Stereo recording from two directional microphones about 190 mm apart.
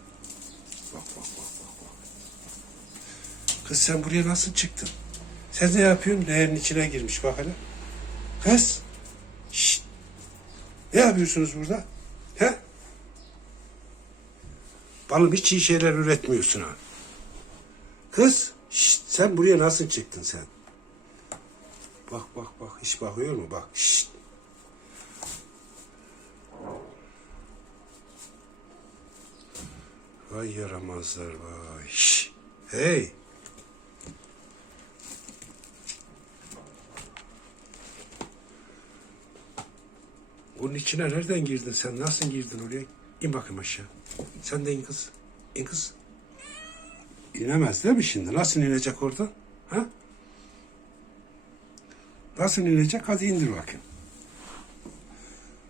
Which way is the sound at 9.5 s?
5° left (ahead or behind).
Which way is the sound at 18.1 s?
20° right (ahead or behind).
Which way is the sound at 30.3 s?
5° right (ahead or behind).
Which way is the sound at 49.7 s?
10° right (ahead or behind).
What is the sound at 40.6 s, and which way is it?
Speech, 10° left (ahead or behind).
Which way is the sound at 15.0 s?
Centre (ahead or behind).